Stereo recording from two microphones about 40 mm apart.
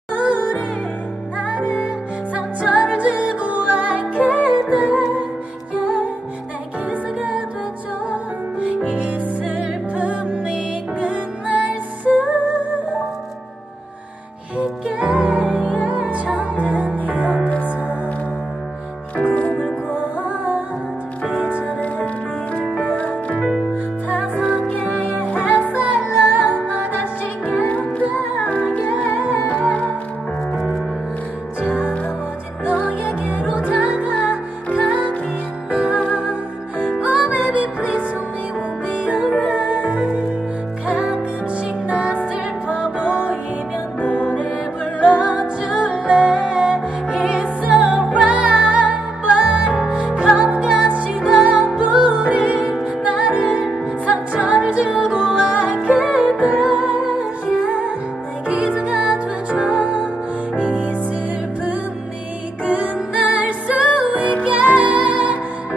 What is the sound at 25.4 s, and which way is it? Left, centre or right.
Music, left.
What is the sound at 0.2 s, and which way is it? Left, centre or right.
Music, right.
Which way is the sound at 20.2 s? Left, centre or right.
Right.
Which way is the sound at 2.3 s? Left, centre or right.
Right.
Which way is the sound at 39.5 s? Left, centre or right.
Right.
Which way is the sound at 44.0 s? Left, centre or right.
Left.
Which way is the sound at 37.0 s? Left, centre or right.
Right.